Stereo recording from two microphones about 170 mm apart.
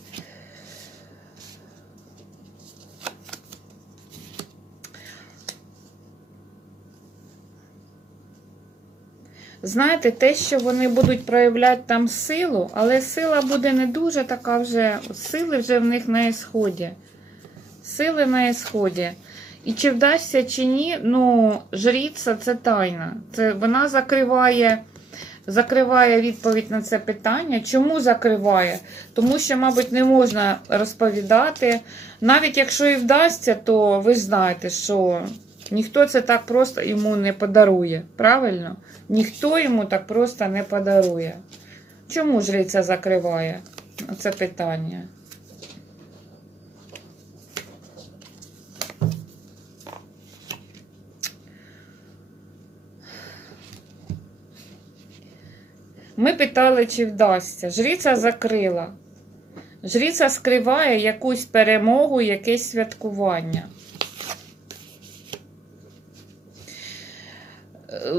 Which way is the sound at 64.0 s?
25° right (ahead or behind).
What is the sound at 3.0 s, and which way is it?
Shuffling cards, 5° left (ahead or behind).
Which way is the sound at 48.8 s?
Centre (ahead or behind).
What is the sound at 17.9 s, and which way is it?
Speech, 15° left (ahead or behind).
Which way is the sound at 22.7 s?
20° left (ahead or behind).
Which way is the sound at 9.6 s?
15° left (ahead or behind).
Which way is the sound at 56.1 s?
15° left (ahead or behind).